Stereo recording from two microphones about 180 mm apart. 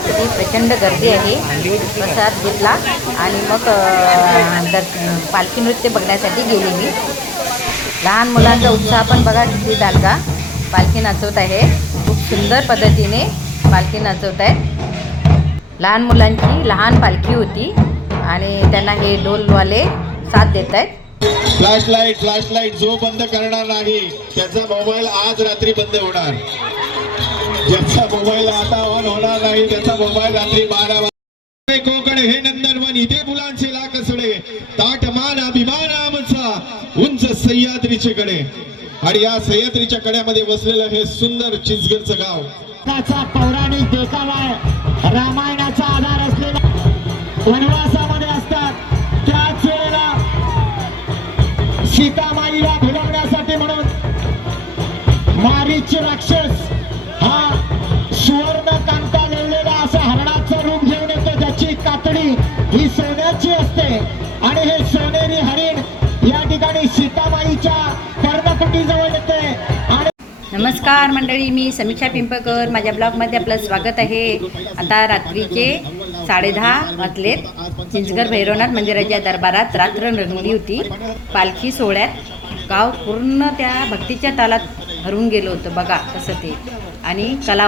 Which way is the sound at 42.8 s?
55° right (ahead or behind).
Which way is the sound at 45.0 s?
50° right (ahead or behind).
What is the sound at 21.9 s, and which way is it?
A man's voice, 75° right (ahead or behind).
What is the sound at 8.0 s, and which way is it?
Speech, 10° left (ahead or behind).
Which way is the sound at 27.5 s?
55° right (ahead or behind).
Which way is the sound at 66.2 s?
70° right (ahead or behind).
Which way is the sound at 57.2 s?
70° right (ahead or behind).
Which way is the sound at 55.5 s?
70° right (ahead or behind).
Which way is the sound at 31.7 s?
90° right.